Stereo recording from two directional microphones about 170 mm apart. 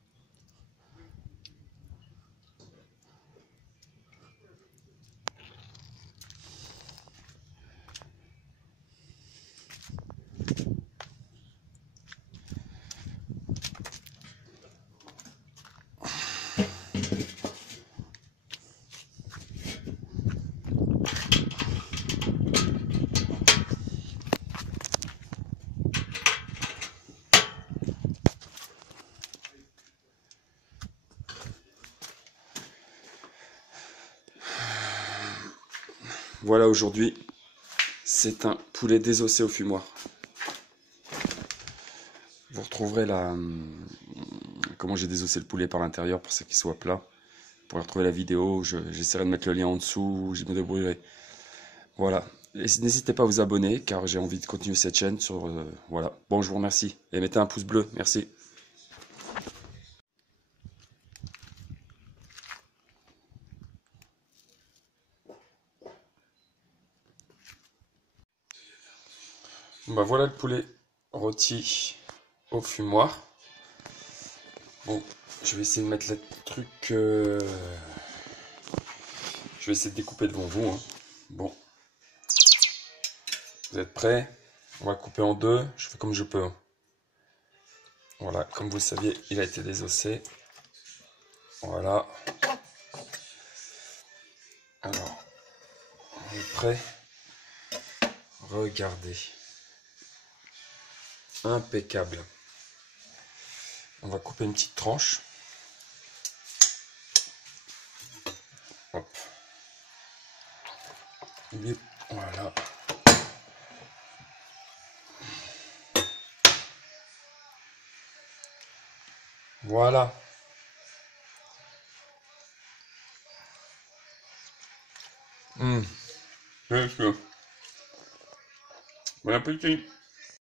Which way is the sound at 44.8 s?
10° right (ahead or behind).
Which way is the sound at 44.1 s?
25° right (ahead or behind).